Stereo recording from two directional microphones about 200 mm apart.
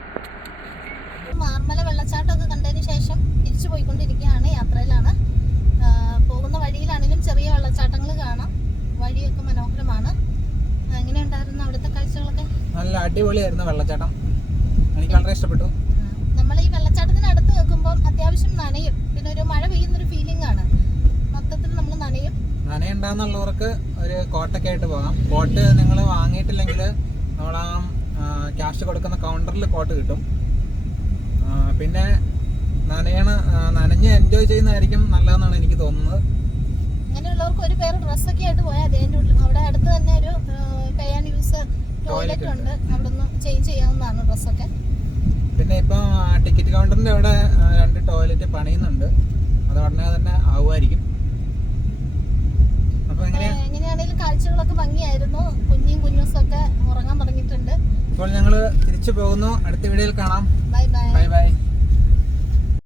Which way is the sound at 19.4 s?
25° left (ahead or behind).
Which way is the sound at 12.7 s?
10° right (ahead or behind).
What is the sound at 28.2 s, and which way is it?
Vehicle, 10° right (ahead or behind).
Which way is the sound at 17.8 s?
20° left (ahead or behind).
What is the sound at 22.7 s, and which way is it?
Speech, 10° right (ahead or behind).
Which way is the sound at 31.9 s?
10° right (ahead or behind).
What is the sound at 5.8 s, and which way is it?
Child singing, 20° left (ahead or behind).